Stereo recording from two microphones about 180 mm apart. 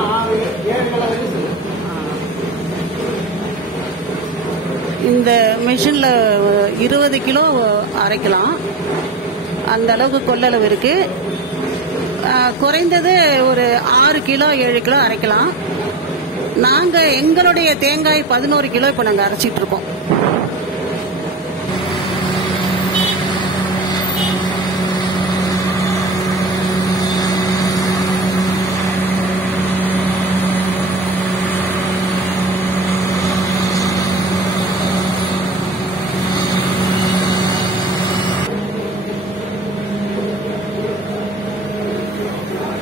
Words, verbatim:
இந்த மிஷினில் இருபது கிலோ அரைக்கலாம், அந்த அளவுக்கு கொள்ளளவு இருக்கு. குறைந்தது ஒரு ஆறு கிலோ ஏழு கிலோ அரைக்கலாம். நாங்கள் எங்களுடைய தேங்காய் பதினோரு கிலோ இப்போ நாங்கள் அரைச்சிட்டு இருக்கோம்.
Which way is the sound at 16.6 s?
65° right (ahead or behind).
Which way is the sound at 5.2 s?
60° right (ahead or behind).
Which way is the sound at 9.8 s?
65° right (ahead or behind).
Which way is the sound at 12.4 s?
65° right (ahead or behind).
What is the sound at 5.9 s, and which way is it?
Speech, 60° right (ahead or behind).